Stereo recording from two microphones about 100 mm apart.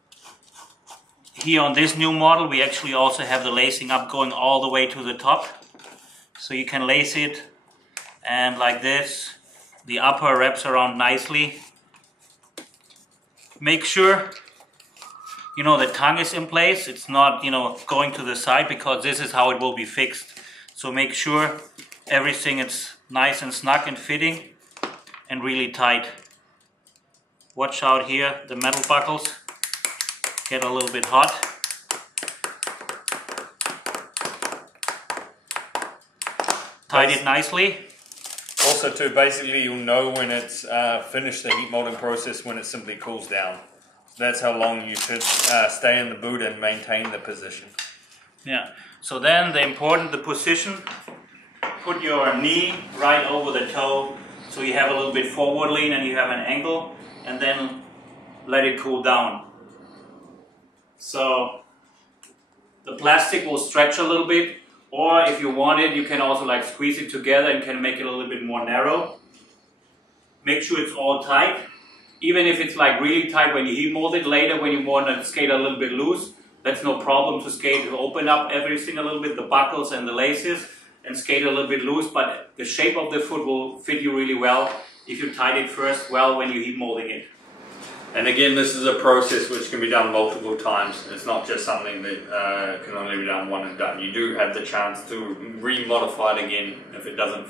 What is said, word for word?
Here on this new model we actually also have the lacing up going all the way to the top. So you can lace it, and like this the upper wraps around nicely. Make sure, you know, the tongue is in place. It's not, you know, going to the side, because this is how it will be fixed. So make sure everything is nice and snug and fitting and really tight. Watch out here, the metal buckles get a little bit hot. Tied it nicely. Also too, basically you'll know when it's uh, finished the heat molding process when it simply cools down. That's how long you should uh, stay in the boot and maintain the position. Yeah, so then the important, the position, put your knee right over the toe so you have a little bit forward lean and you have an angle, and then let it cool down. So the plastic will stretch a little bit, or if you want it, you can also like squeeze it together and can make it a little bit more narrow. Make sure it's all tight. Even if it's like really tight when you heat mold it later, when you want to skate a little bit loose, that's no problem to skate, to open up everything a little bit, the buckles and the laces, and skate a little bit loose, but the shape of the foot will fit you really well if you tied it first well when you're heat molding it. And again, this is a process which can be done multiple times. It's not just something that uh, can only be done one and done. You do have the chance to re-modify it again if it doesn't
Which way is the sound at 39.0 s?
25° left (ahead or behind).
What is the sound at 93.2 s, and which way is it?
A man's voice, 5° left (ahead or behind).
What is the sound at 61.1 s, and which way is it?
Speech, 5° right (ahead or behind).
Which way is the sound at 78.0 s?
10° right (ahead or behind).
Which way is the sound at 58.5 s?
5° right (ahead or behind).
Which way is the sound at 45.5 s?
30° left (ahead or behind).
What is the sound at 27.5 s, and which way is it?
Typewriter, centre (ahead or behind).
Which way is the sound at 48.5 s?
5° right (ahead or behind).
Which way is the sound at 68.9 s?
5° left (ahead or behind).